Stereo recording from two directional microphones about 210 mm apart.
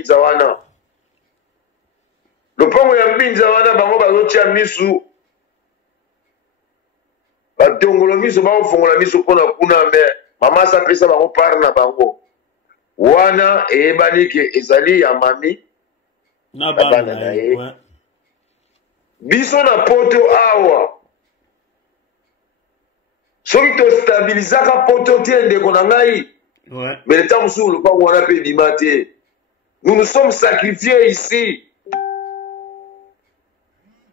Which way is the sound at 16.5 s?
30° left (ahead or behind).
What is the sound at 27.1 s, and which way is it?
A man's voice, 45° left (ahead or behind).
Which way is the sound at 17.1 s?
35° left (ahead or behind).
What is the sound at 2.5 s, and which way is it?
A man's voice, 40° left (ahead or behind).